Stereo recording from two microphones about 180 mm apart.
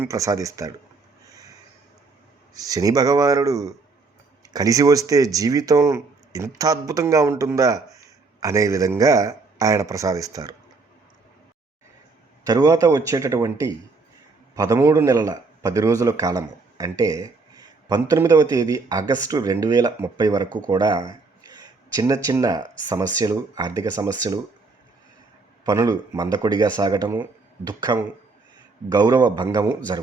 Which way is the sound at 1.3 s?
20° right (ahead or behind).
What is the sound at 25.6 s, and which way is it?
A man's voice, 20° right (ahead or behind).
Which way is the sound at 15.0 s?
20° right (ahead or behind).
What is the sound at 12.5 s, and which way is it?
Speech, 20° right (ahead or behind).